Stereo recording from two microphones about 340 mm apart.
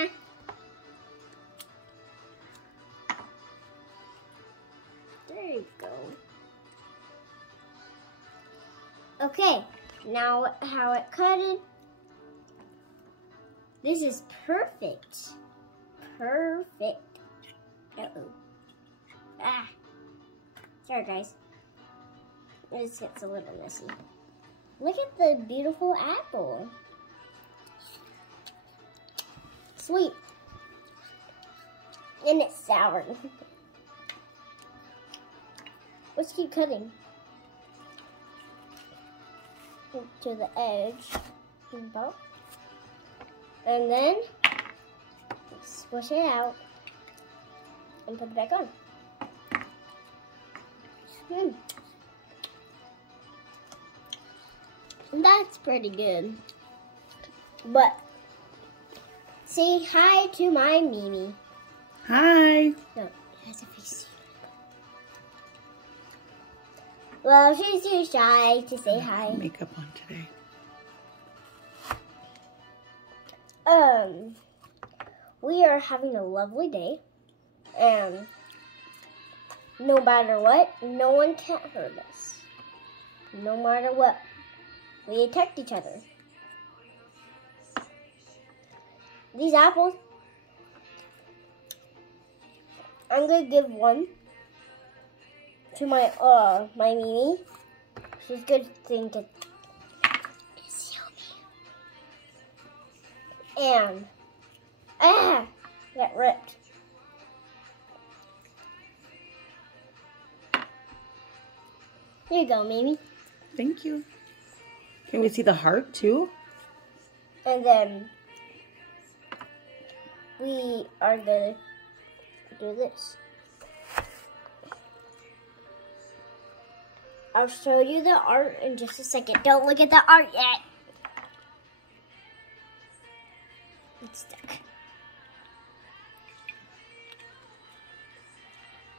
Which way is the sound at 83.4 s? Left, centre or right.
Centre.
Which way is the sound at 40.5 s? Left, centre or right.
Left.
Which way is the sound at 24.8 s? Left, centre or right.
Left.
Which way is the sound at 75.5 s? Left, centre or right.
Centre.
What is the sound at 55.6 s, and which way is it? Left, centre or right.
Speech, left.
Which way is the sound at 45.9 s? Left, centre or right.
Left.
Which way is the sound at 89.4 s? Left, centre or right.
Left.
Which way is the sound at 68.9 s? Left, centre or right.
Left.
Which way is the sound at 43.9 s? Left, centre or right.
Left.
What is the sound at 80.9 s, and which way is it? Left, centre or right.
A woman's voice, left.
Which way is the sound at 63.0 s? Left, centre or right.
Left.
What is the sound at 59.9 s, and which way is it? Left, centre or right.
Speech, left.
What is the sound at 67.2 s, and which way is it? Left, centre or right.
Speech, left.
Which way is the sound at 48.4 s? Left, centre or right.
Left.